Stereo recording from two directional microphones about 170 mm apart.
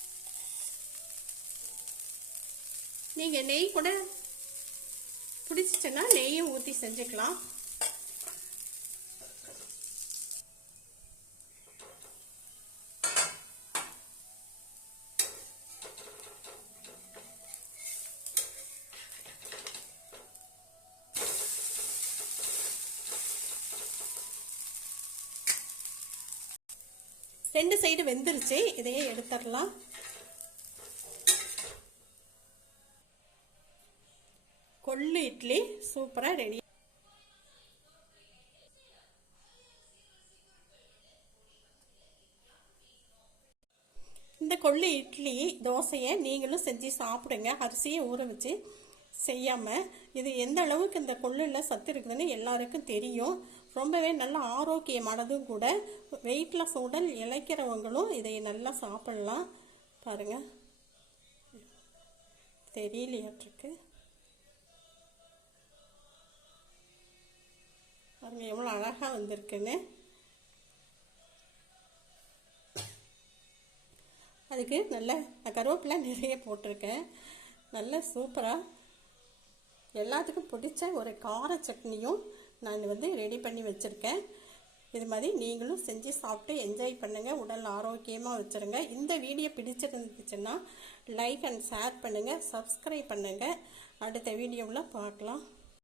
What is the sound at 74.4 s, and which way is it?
A woman's voice, 35° right (ahead or behind).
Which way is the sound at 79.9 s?
25° right (ahead or behind).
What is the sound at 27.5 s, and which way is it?
Speech, 35° right (ahead or behind).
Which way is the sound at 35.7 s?
40° right (ahead or behind).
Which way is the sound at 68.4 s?
30° right (ahead or behind).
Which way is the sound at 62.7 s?
35° right (ahead or behind).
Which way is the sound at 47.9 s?
30° right (ahead or behind).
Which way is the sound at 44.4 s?
35° right (ahead or behind).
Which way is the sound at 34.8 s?
40° right (ahead or behind).